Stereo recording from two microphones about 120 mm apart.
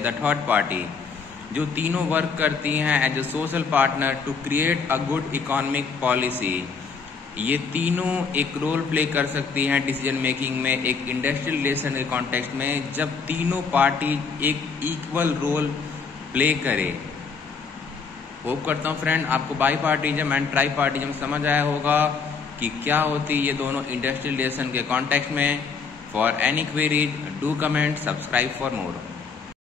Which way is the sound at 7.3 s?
15° right (ahead or behind).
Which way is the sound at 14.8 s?
15° right (ahead or behind).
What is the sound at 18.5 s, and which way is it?
A man's voice, 15° right (ahead or behind).